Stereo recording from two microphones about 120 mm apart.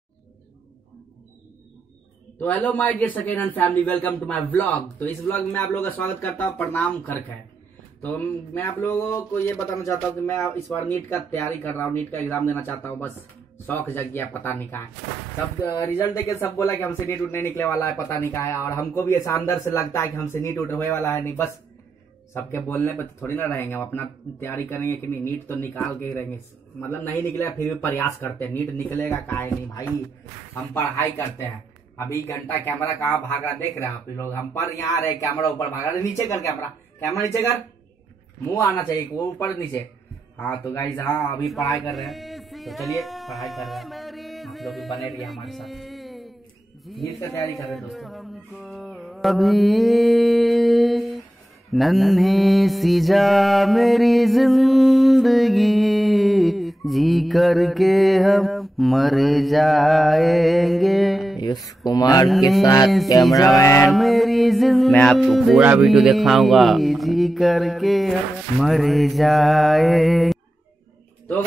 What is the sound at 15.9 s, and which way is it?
Speech, 20° left (ahead or behind).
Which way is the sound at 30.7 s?
20° left (ahead or behind).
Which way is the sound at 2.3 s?
20° left (ahead or behind).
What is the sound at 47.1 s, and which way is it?
A man's voice, 30° left (ahead or behind).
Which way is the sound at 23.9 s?
20° left (ahead or behind).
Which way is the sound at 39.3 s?
15° left (ahead or behind).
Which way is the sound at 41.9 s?
Centre (ahead or behind).